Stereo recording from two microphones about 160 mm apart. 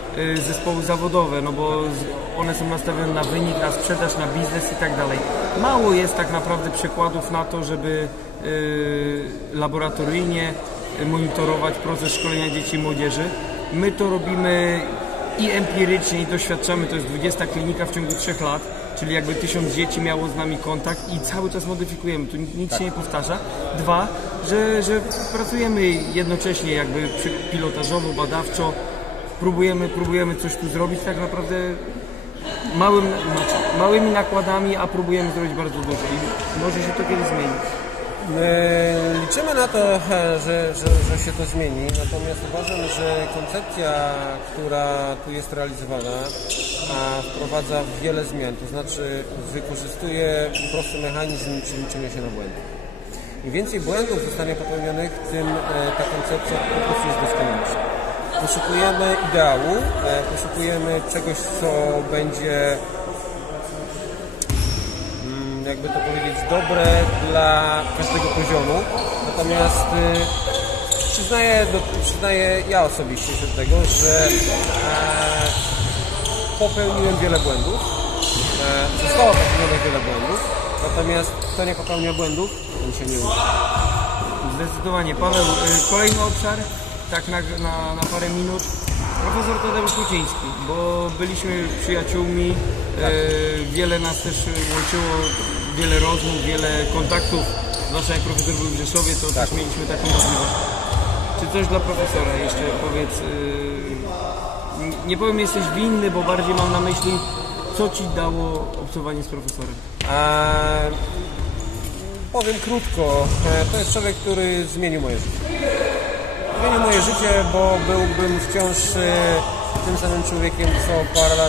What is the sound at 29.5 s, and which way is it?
A man's voice, 10° right (ahead or behind).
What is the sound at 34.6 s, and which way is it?
Speech, 10° right (ahead or behind).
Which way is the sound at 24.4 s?
10° right (ahead or behind).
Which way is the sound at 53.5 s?
15° left (ahead or behind).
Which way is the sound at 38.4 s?
20° left (ahead or behind).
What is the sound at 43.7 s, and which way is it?
Speech, 20° left (ahead or behind).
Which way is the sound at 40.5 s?
20° left (ahead or behind).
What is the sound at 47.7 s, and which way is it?
Speech, 20° left (ahead or behind).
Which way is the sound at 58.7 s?
20° left (ahead or behind).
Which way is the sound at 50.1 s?
15° left (ahead or behind).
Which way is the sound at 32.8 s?
5° right (ahead or behind).